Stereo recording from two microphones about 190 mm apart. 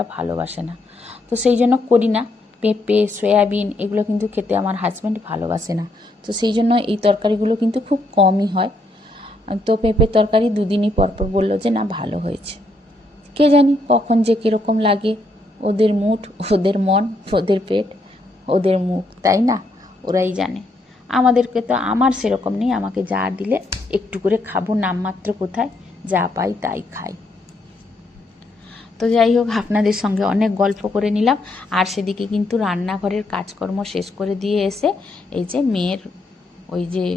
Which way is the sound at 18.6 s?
30° right (ahead or behind).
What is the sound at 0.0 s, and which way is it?
A woman's voice, 10° right (ahead or behind).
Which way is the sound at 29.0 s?
Centre (ahead or behind).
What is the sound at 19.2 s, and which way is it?
A woman's voice, 15° right (ahead or behind).